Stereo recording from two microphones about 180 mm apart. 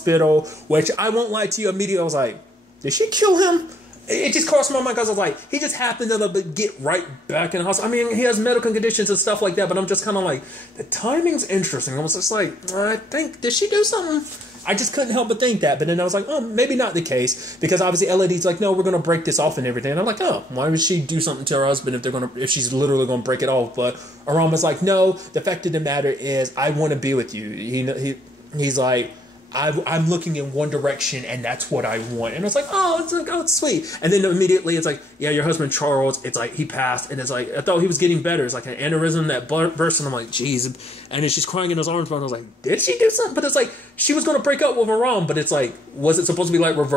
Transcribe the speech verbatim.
hospital, which I won't lie to you, immediately I was like, did she kill him? It just crossed my mind because I was like, he just happened to get right back in the hospital. I mean, he has medical conditions and stuff like that, but I'm just kind of like, the timing's interesting. I was just like, I think, did she do something? I just couldn't help but think that. But then I was like, oh, maybe not the case. Because obviously Elodie's like, no, we're going to break this off and everything. And I'm like, oh, why would she do something to her husband if they're going to, if she's literally going to break it off? But Aram was like, no, the fact of the matter is I want to be with you. He, he He's like, I, I'm looking in one direction and that's what I want. And it's like, oh, it's like, oh, it's sweet. And then immediately it's like, yeah, your husband Charles, it's like he passed. And it's like, I thought he was getting better. It's like an aneurysm that burst. And I'm like, geez. And then she's crying in his arms. And I was like, did she do something? But it's like, she was going to break up with Aram. But it's like, was it supposed to be like reverse?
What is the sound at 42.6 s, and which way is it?
Speech, 10° left (ahead or behind).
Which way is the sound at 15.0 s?
30° right (ahead or behind).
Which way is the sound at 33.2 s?
15° left (ahead or behind).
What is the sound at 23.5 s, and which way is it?
Speech, 15° right (ahead or behind).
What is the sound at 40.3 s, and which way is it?
Speech, 30° left (ahead or behind).